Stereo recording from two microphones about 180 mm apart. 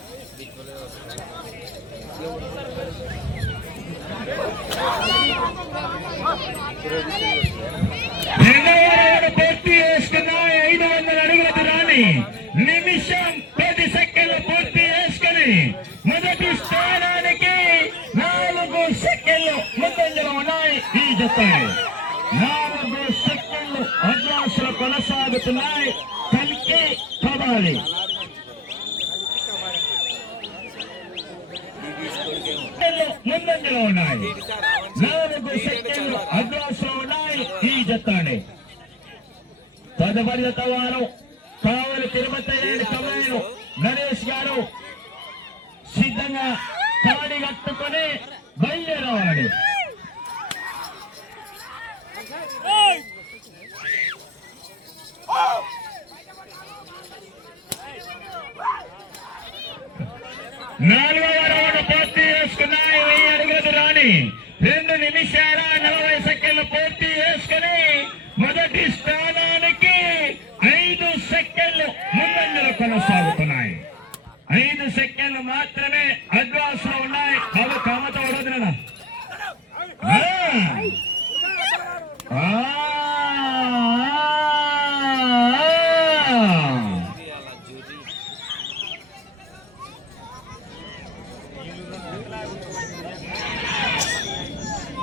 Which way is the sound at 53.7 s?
30° right (ahead or behind).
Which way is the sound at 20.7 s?
60° right (ahead or behind).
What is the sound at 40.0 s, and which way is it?
A man's voice, 25° left (ahead or behind).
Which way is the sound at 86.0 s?
25° left (ahead or behind).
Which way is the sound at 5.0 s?
50° right (ahead or behind).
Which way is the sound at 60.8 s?
70° right (ahead or behind).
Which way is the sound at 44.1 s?
20° left (ahead or behind).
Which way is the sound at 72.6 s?
65° right (ahead or behind).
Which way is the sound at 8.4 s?
65° right (ahead or behind).